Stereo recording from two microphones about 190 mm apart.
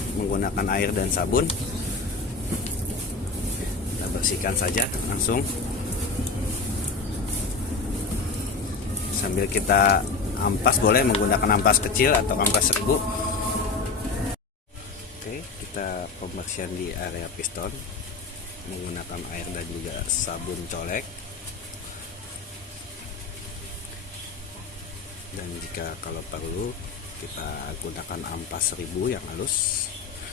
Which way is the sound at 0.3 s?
50° left (ahead or behind).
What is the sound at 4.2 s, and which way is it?
Speech, 45° left (ahead or behind).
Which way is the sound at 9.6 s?
55° left (ahead or behind).